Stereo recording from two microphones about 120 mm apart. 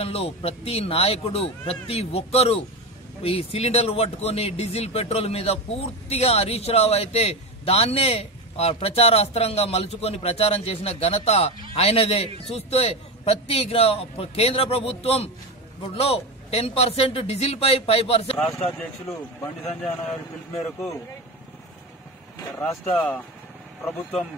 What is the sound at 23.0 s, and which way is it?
Speech, 15° left (ahead or behind).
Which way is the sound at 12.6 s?
60° left (ahead or behind).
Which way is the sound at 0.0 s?
55° left (ahead or behind).